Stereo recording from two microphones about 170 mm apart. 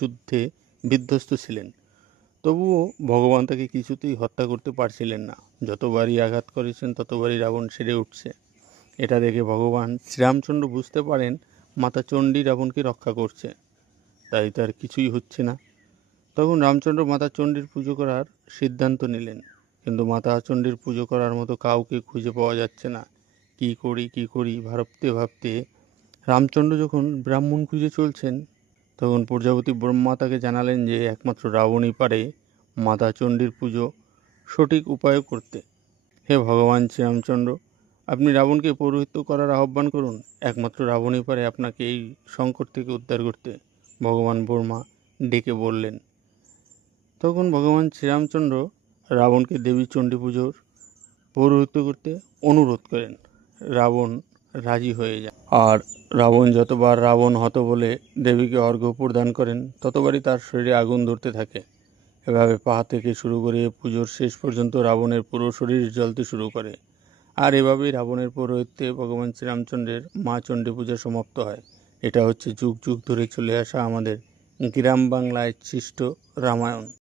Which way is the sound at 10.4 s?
45° right (ahead or behind).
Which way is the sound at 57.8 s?
30° right (ahead or behind).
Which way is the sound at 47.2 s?
50° right (ahead or behind).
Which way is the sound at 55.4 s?
30° right (ahead or behind).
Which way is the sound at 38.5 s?
50° right (ahead or behind).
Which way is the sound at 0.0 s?
50° right (ahead or behind).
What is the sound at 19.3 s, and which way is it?
Speech, 45° right (ahead or behind).